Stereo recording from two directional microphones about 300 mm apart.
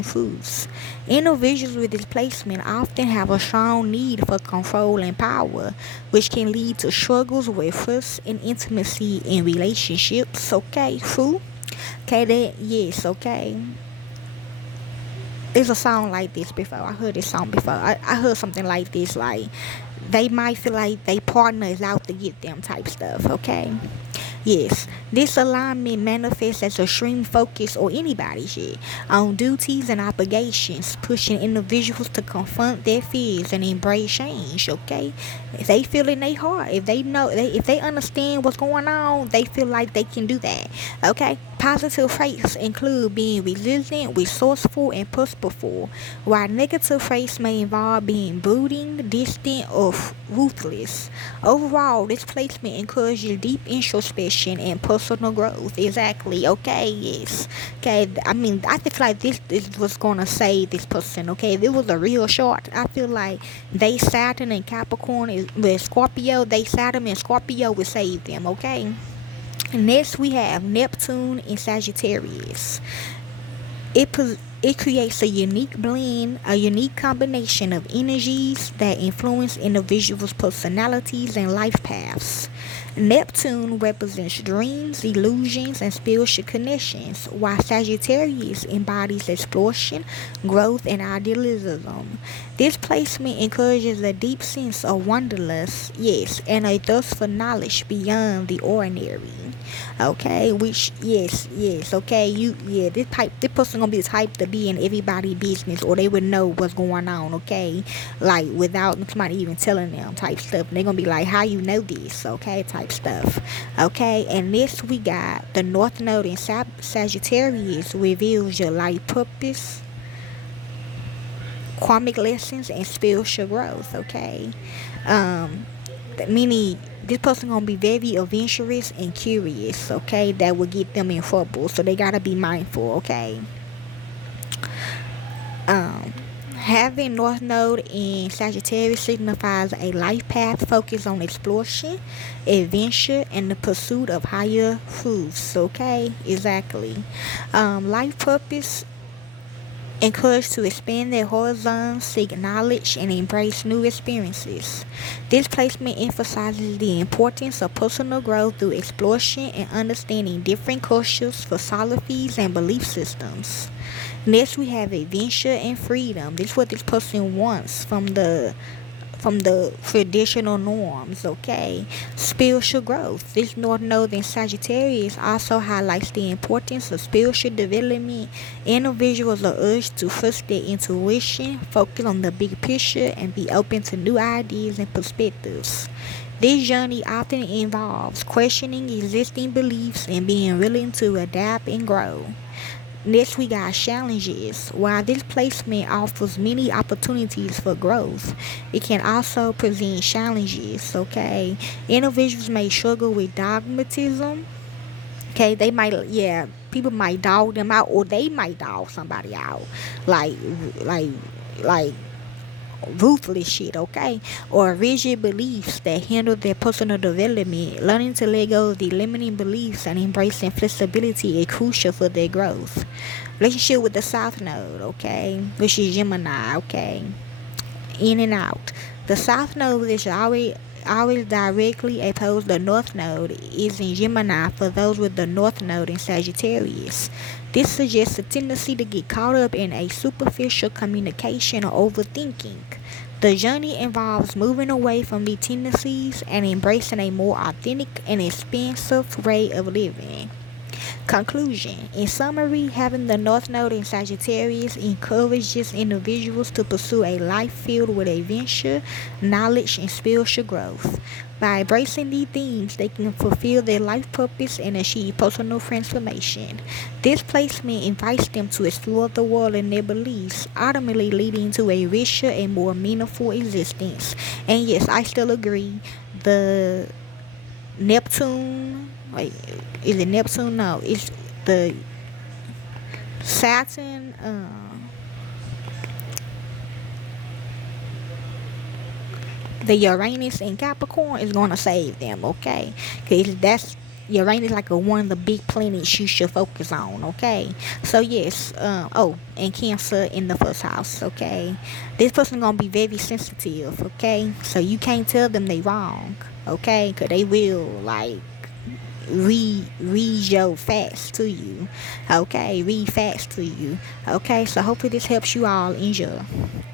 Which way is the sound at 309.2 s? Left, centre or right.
Left.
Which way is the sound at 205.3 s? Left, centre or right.
Left.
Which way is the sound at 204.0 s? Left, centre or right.
Left.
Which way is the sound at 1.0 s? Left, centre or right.
Left.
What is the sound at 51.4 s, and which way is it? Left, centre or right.
Speech, left.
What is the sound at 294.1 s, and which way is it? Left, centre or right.
Speech, left.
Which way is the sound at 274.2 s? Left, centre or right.
Left.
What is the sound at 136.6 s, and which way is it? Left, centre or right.
Speech, left.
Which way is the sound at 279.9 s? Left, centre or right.
Left.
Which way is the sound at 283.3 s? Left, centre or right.
Left.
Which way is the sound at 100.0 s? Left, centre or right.
Left.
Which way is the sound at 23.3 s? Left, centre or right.
Left.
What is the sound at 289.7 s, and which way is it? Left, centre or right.
Speech, left.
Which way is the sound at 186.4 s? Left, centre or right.
Left.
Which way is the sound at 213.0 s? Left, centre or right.
Left.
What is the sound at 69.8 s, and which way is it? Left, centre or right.
Speech, left.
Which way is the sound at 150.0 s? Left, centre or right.
Left.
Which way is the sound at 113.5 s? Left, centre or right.
Left.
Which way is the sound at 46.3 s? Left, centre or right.
Left.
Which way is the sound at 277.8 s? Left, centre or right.
Left.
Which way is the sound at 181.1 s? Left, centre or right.
Left.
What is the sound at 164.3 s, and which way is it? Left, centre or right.
Speech, left.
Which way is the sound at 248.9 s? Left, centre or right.
Left.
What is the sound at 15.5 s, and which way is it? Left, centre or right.
Speech, left.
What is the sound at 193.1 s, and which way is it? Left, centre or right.
Speech, left.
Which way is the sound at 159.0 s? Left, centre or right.
Left.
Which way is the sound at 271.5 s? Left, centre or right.
Left.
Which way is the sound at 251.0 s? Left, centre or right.
Left.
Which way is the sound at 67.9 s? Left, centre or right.
Left.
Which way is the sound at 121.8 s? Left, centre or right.
Left.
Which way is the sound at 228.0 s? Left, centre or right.
Left.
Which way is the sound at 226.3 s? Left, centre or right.
Left.